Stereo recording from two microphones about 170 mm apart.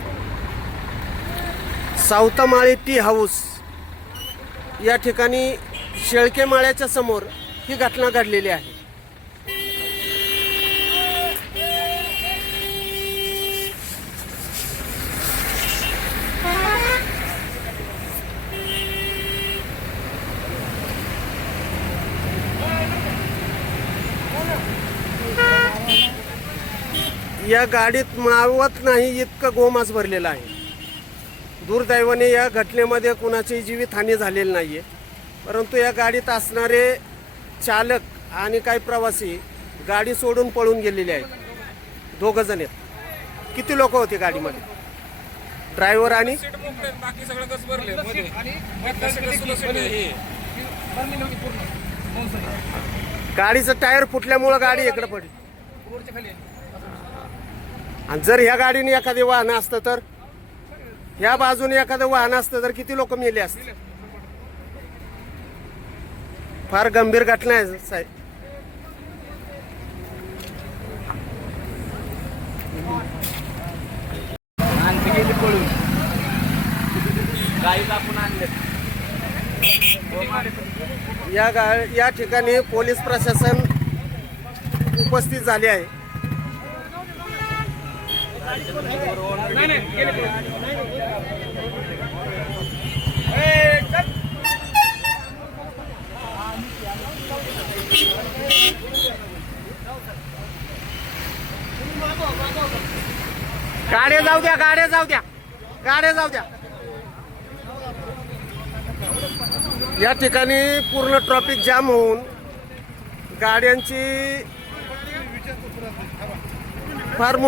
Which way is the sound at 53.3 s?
10° right (ahead or behind).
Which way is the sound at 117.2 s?
10° right (ahead or behind).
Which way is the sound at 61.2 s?
15° right (ahead or behind).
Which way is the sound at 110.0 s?
15° right (ahead or behind).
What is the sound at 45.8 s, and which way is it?
Speech, 10° right (ahead or behind).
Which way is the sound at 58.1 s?
10° right (ahead or behind).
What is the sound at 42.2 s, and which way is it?
Speech, centre (ahead or behind).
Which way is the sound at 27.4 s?
Centre (ahead or behind).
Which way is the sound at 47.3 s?
50° right (ahead or behind).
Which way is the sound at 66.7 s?
5° right (ahead or behind).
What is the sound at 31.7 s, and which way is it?
Speech, 5° left (ahead or behind).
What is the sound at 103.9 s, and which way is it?
A man's voice, 5° right (ahead or behind).